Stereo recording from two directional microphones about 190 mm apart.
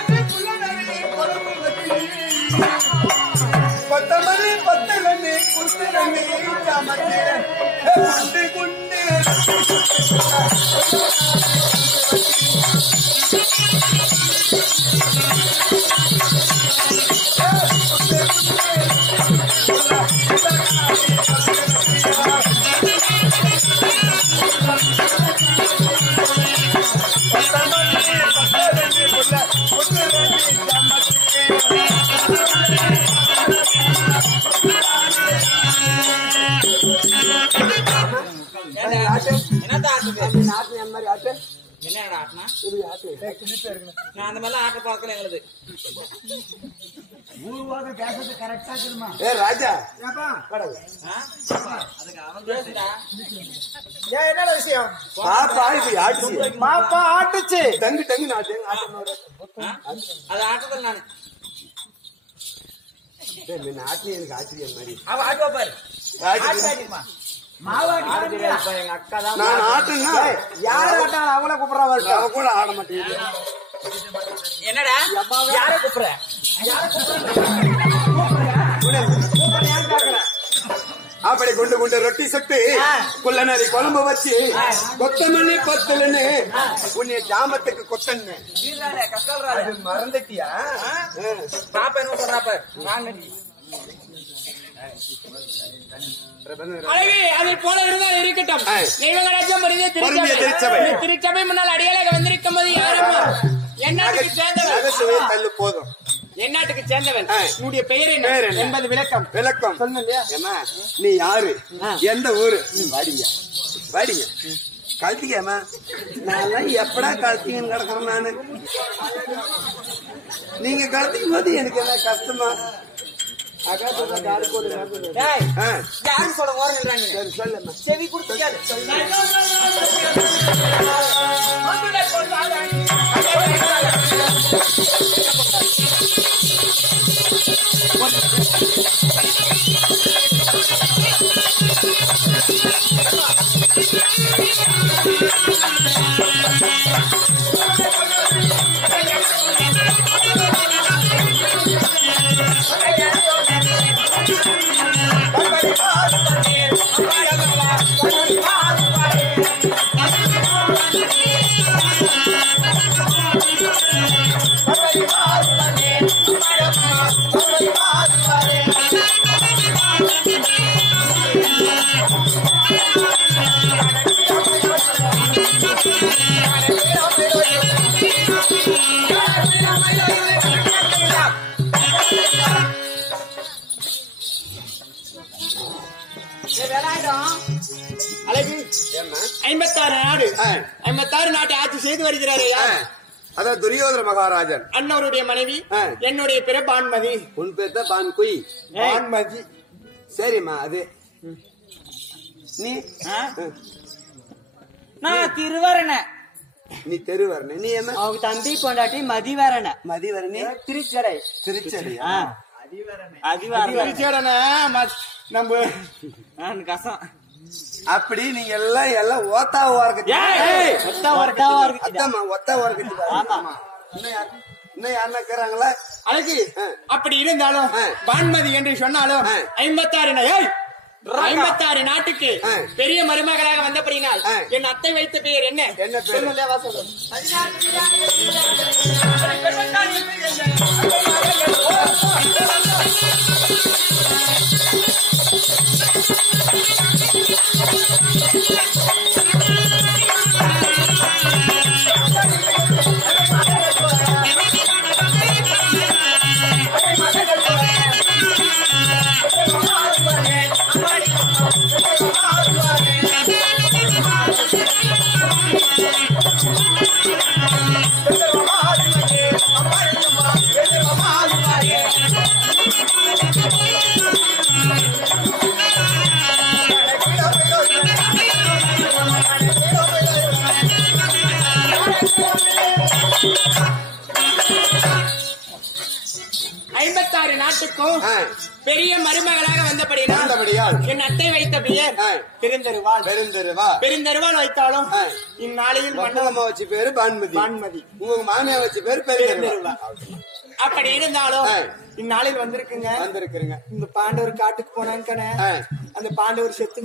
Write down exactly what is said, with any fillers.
కొత్తమల్లి పత్తలన్నీ కుర్తలన్నీ చామకే గుండె గుండె ராஜா என்ன விஷயம்? பாப்பா இது ஆட்டுச்சு, பாப்பா ஆட்டுச்சு, டங்கு டங்கு நாட்டு அது ஆட்டுதல். நானு நாட்டு எனக்கு ஆச்சரியம் மாதிரி அவ ஆட்டுவா பாரு. எங்க அக்கா தான் நான் ஆட்டுன்னா யாரு ஆட்டாலும் அவளை கூப்பிடறா, அவ கூட ஆட மாட்டேங்குது. என்னடா யார கூப்பிடுற? அப்படி குண்டு குண்டு ரொட்டி சுட்டு குள்ளநரி குழம்பு வச்சு கொத்தமல்லி பத்தலன்னு உன்னை ஜாமத்துக்கு கொத்தன்னு மறந்துட்டியா? பாப்பா என்ன சொல்றாப்ப அதை போல இருந்தால் இருக்கட்டும். திருச்சபை முன்னால் அடியாளாக வந்திருக்கும் போது யாரம்மா? என்னாட்டுக்கு சேர்ந்தவன் போதும், என்னாட்டுக்கு சேர்ந்தவன், உன்னுடைய பெயர் என்ன என்பது விளக்கம் விளக்கம் சொன்னியா? நீ யாரு, எந்த ஊரு? வாடிங்க வாடிங்க கழட்டிக்கமா. நான் எப்படா கழட்டிங்கன்னு கிடக்குறேன் நானு. நீங்க கழட்டிக்கும் போது எனக்கு என்ன கஷ்டமா? செவி கொடுத்து ஐம்பத்தாறு நாட்டை ஆட்சி செய்து வருகிறாரே அதான் துரியோதன மகாராஜன். அண்ணவருடைய மனைவி என்னுடைய பேரு பான்மதி. உன் பேர் தான் பான்குய் பான்மதி. சரிம்மா. அது நீ நான் திருவரண. நீ தெருவரண. நீ என்ன? அவங்க தம்பி கொண்டாட்டி மதிவரண. மதிவரணி திருச்சடை. திருச்சடை திருச்சடன நம்ம கசம். அப்படி நீங்க எல்லாம் எல்லாம் ஓத்தா ஓரக்கத்தி ஒத்தா ஒத்தா ஓரக்கத்தி. இன்னும் யாருன்னா இருக்கிறாங்களா அழகு? அப்படி இருந்தாலும் பான்மதி என்று சொன்னாலும் ஐம்பத்தாறு ஐம்பத்தாறு நாட்டுக்கு பெரிய மருமகளாக வந்தபடினால் என் அத்தை வைத்த பெயர் என்ன? என்ன பேர்? ஐம்பத்தாறு நாட்டுக்கும் பெரிய மருமகளாக வந்தபடியால் என் அத்தை வைத்த பெயர் பெருந்தருவாள். பெருந்தருவா பெருந்தருவாள் வைத்தாலும் இந்நாளையில் மண்டலமா வச்சு பேரு பான்மதி. பான்மதி. உங்க மாமியா வச்சு பேரு பெருந்தருவா. அப்படி இருந்தாலும் இந்நாளில் வந்திருக்குங்க வந்திருக்குங்க இந்த பாண்டவர் காட்டுக்கு போனான்னு அந்த பாண்டவர் செத்து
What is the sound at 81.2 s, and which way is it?
Speech, 15° right (ahead or behind).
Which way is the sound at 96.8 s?
25° right (ahead or behind).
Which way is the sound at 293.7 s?
30° right (ahead or behind).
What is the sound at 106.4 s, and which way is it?
A woman's voice, 30° right (ahead or behind).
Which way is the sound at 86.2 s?
20° left (ahead or behind).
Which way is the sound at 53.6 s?
Centre (ahead or behind).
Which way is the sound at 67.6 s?
Centre (ahead or behind).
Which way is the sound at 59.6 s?
30° right (ahead or behind).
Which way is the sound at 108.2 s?
10° right (ahead or behind).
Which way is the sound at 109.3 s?
10° right (ahead or behind).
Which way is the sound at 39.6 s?
30° right (ahead or behind).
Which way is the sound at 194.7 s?
35° right (ahead or behind).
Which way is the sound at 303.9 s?
35° right (ahead or behind).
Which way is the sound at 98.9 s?
30° right (ahead or behind).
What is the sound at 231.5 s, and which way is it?
A woman's voice, 30° right (ahead or behind).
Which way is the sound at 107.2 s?
10° right (ahead or behind).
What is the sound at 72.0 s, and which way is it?
Speech, 10° right (ahead or behind).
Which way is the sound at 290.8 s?
35° right (ahead or behind).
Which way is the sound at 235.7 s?
20° right (ahead or behind).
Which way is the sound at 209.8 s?
10° right (ahead or behind).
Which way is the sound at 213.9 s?
30° right (ahead or behind).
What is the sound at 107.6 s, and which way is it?
Speech, 30° right (ahead or behind).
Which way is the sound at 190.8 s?
30° right (ahead or behind).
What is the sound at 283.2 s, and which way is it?
Music, centre (ahead or behind).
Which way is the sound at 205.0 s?
10° right (ahead or behind).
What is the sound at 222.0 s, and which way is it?
A woman's voice, 20° right (ahead or behind).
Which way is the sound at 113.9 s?
10° right (ahead or behind).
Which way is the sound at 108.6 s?
25° right (ahead or behind).